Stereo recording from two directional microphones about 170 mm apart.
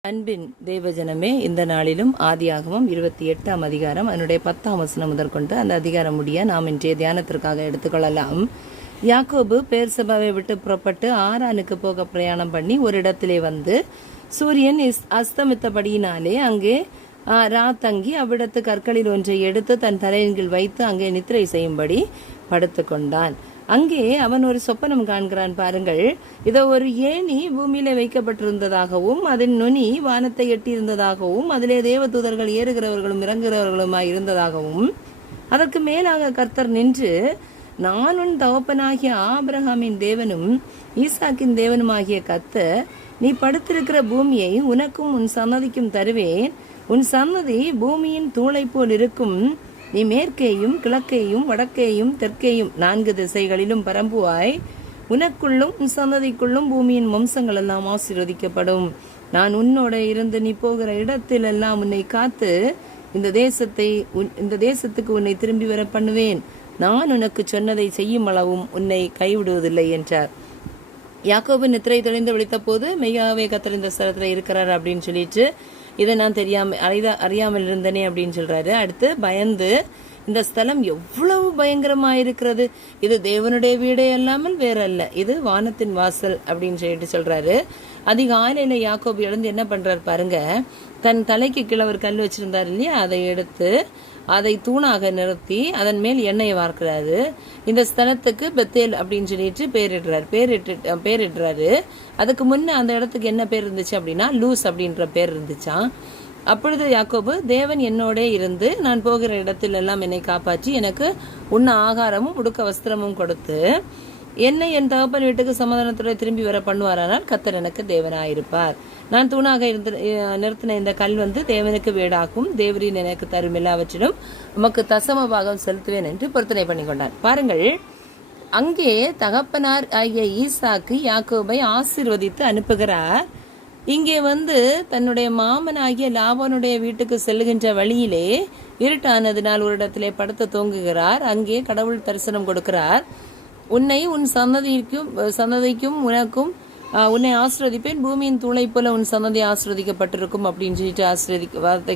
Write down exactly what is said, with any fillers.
அன்பின் தேவஜனமே, இந்த நாளிலும் ஆதியாகமம் இருபத்தி எட்டாம் அதிகாரம் அதனுடைய பத்தாம் வசனம் முதற்கொண்டு அந்த அதிகாரம் முடிய நாம் இன்றைய தியானத்திற்காக எடுத்துக்கொள்ளலாம். யாக்கோபு பெயர்செபாவை விட்டு புறப்பட்டு ஆரானுக்கு போக பிரயாணம் பண்ணி ஒரு இடத்திலே வந்து சூரியன் அஸ்தமித்தபடியினாலே அங்கே ரா தங்கி அவ்விடத்து கற்களில் ஒன்றை எடுத்து தன் தலையின் கீழ் வைத்து அங்கே நித்திரை செய்யும்படி படுத்து கொண்டான். அங்கே அவன் ஒரு சொப்பனம் காண்கிறான். பாருங்கள், இதோ ஒரு ஏணி பூமியில வைக்கப்பட்டிருந்ததாகவும் அதன் நுனி வானத்தை எட்டியிருந்ததாகவும் அதிலே தேவதூதர்கள் ஏறுகிறவர்களும் இறங்குகிறவர்களுமாய் இருந்ததாகவும் அதற்கு மேலாக கர்த்தர் நின்று, நான் உன் தகப்பனாகிய ஆபிரகாமின் தேவனும் ஈசாக்கின் தேவனுமாகிய கர்த்தர், நீ படுத்திருக்கிற பூமியை உனக்கும் உன் சன்னதிக்கும் தருவேன். உன் சன்னதி பூமியின் தூளை போல் இருக்கும். நீ மேற்கேயும் கிழக்கேயும் வடக்கேயும் தெற்கேயும் நான்கு திசைகளிலும் பரம்புவாய். உனக்குள்ளும் உன் சன்னதிக்குள்ளும் பூமியின் வம்சங்கள் எல்லாம் ஆசீர்வதிக்கப்படும். நான் உன்னோட இருந்து நீ போகிற இடத்தில் எல்லாம் உன்னை காத்து இந்த தேசத்தை இந்த தேசத்துக்கு உன்னை திரும்பி வர பண்ணுவேன். நான் உனக்கு சொன்னதை செய்யும் அளவும் உன்னை கைவிடுவதில்லை என்றார். யாக்கோபு நித்திரை தெளிந்து விழித்த போது மெய்யாவே கர்த்தர் இந்த ஸ்தலத்துல இருக்கிறார் அப்படின்னு சொல்லிட்டு, இதை நான் தெரியாம அறிதா அறியாமல் இருந்தனே அப்படின்னு சொல்றாரு. அடுத்து பயந்து, இந்த ஸ்தலம் எவ்வளவு பயங்கரமா இருக்கிறது, இது தேவனுடைய வீடே அல்லாமல் வேற அல்ல, இது வானத்தின் வாசல் அப்படின்னு சொல்லிட்டு சொல்றாரு. அதிகாலையில யாக்கோபு எழுந்து என்ன பண்றாரு பாருங்க, தன் தலைக்கு கீழே ஒரு கல் வச்சிருந்தாரு இல்லையா, அதை எடுத்து அதை தூணாக நிறுத்தி அதன் மேல் எண்ணெயை வார்க்கிறாரு. இந்த ஸ்தலத்துக்கு பெத்தேல் அப்படின்னு சொல்லிட்டு பேரிடுறாரு பேரிட்டு பேரிடுறாரு அதுக்கு முன்ன அந்த இடத்துக்கு என்ன பேர் இருந்துச்சு அப்படின்னா லூஸ் அப்படின்ற பேர் இருந்துச்சான். அப்பொழுது யாக்கோபு, தேவன் என்னோட இருந்து நான் போகிற இடத்தில் எல்லாம் என்னை காப்பாற்றி எனக்கு உண்ண ஆகாரமும் உடுக்க வஸ்திரமும் கொடுத்து என்னை என் தகப்பன் வீட்டுக்கு சமாதானத்தோட திரும்பி வர பண்ணுவாரானால் கர்த்தர் எனக்கு தேவனாயிருப்பார். நான் தூணாக இருந்து நிறுத்தின இந்த கல் வந்து தேவனுக்கு வீடாக்கும். தேவரின் எனக்கு தரும் எல்லாவற்றிலும் உமக்கு தசம பாகம் செலுத்துவேன் என்று பொருத்தனை பண்ணி கொண்டார். பாருங்கள், அங்கே தகப்பனார் ஆகிய ஈசாக்கு யாக்கோபை ஆசீர்வதித்து அனுப்புகிறார். இங்கே வந்து தன்னுடைய மாமன் ஆகிய லாபானுடைய வீட்டுக்கு செல்லுகின்ற வழியிலே இருட்டானதினால் ஒரு இடத்திலே படுத்து தூங்குகிறார். அங்கே கடவுள் தரிசனம் கொடுக்கிறார். உன்னை உன் சன்னதிக்கும் சன்னதிக்கும் உனக்கும் உன்னை ஆசிர்வதிப்பேன், பூமியின் தூளை போல உன் சன்னதி ஆசிர்வதிக்கப்பட்டிருக்கும் அப்படின்னு சொல்லிட்டு ஆசிர்வதி வார்த்தை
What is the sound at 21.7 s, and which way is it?
A woman's voice, 45° right (ahead or behind).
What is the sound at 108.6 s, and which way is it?
Speech, 35° right (ahead or behind).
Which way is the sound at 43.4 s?
50° right (ahead or behind).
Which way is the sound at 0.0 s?
45° right (ahead or behind).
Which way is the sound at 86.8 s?
45° right (ahead or behind).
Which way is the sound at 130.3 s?
25° right (ahead or behind).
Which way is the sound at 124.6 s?
25° right (ahead or behind).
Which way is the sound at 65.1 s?
50° right (ahead or behind).